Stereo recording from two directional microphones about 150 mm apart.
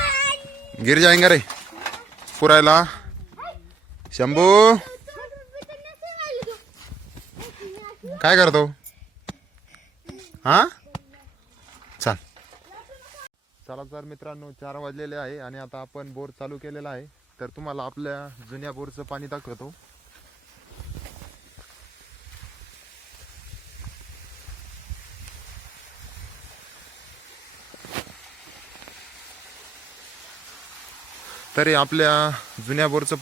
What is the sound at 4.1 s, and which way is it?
A man's voice, 5° left (ahead or behind).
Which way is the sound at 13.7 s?
Centre (ahead or behind).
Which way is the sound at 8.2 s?
5° left (ahead or behind).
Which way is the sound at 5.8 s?
40° right (ahead or behind).